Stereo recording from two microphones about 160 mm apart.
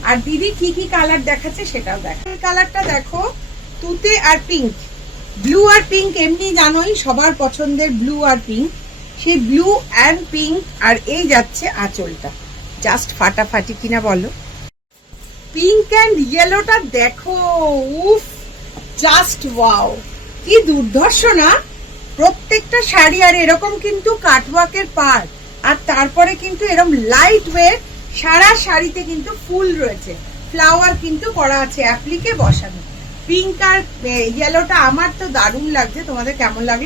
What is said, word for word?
আর দিদি কি কি কালার দেখাচ্ছে সেটাও দেখো। কালারটা দেখো, তুতে আর পিঙ্ক, ব্লু আর পিঙ্ক এমনি জানোই সবার পছন্দের ব্লু আর পিঙ্ক, সেই ব্লু অ্যান্ড পিঙ্ক। আর এই যাচ্ছে আঁচলটা, জাস্ট ফাটাফাটি কিনা বলো। পিঙ্ক অ্যান্ড ইয়েলোটা দেখো, উফ জাস্ট ওয়াও, কি দুর্ধর্ষ না। প্রত্যেকটা শাড়ি আর এরকম কিন্তু কাটওয়ার্কের পার, আর তারপরে কিন্তু এরকম লাইট ওয়েট, সারা শাড়িতে কিন্তু ফুল রয়েছে, ফ্লাওয়ার কিন্তু করা আছে অ্যাপ্লিকে বসানো। পিঙ্ক আর ইয়েলোটা আমার তো দারুণ লাগছে, তোমাদের কেমন লাগলো?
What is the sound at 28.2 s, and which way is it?
A child's voice, 15° left (ahead or behind).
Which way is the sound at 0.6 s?
20° left (ahead or behind).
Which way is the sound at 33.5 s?
15° left (ahead or behind).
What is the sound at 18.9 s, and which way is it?
A woman's voice, 35° left (ahead or behind).